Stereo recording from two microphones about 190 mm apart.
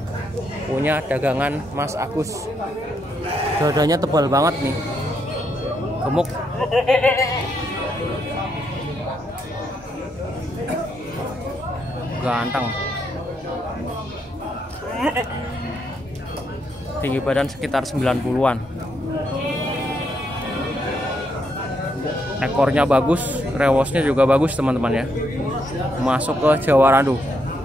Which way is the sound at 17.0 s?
5° left (ahead or behind).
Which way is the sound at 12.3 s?
5° right (ahead or behind).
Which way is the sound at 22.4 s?
5° right (ahead or behind).